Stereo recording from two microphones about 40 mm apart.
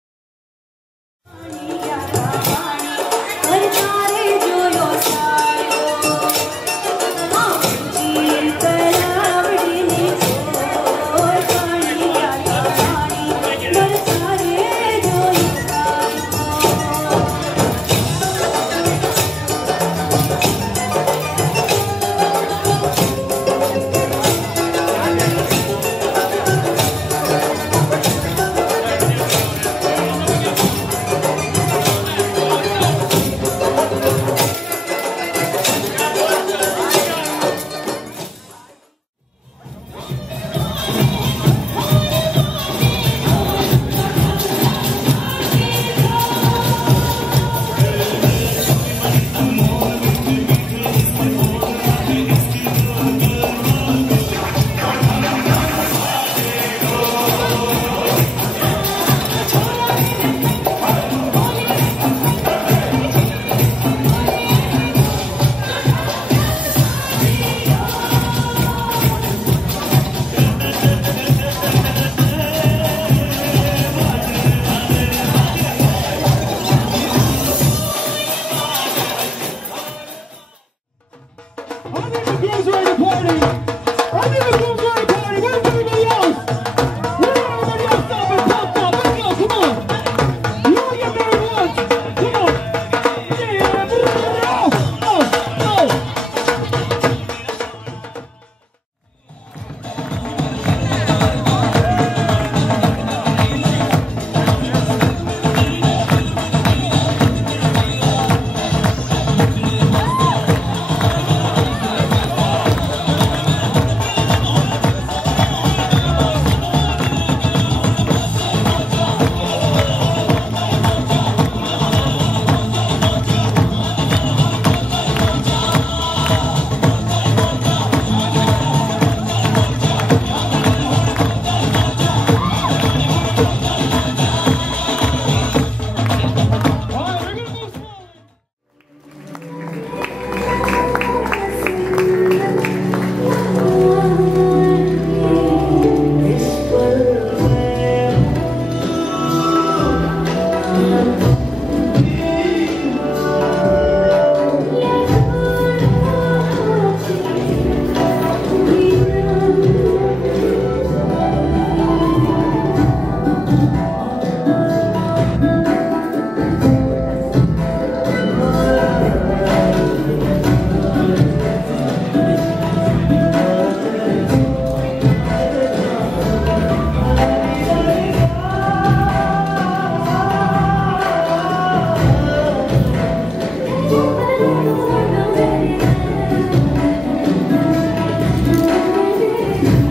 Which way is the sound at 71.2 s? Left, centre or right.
Right.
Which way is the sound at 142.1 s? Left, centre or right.
Centre.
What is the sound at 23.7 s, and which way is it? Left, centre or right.
Music, centre.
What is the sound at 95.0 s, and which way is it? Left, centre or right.
Music, centre.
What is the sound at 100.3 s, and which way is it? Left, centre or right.
Music, left.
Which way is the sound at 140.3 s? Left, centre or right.
Centre.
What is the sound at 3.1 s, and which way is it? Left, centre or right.
Music, centre.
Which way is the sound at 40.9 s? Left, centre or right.
Right.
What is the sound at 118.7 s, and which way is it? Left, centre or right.
Music, left.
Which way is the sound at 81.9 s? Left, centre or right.
Left.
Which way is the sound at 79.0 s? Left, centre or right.
Centre.